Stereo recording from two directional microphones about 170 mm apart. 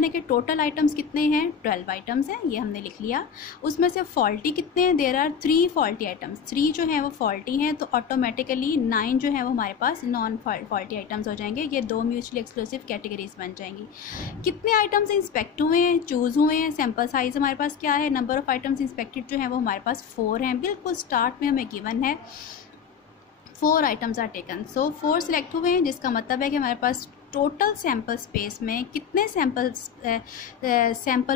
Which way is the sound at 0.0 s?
55° left (ahead or behind).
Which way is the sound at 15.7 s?
55° left (ahead or behind).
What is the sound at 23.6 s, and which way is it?
A woman's voice, 55° left (ahead or behind).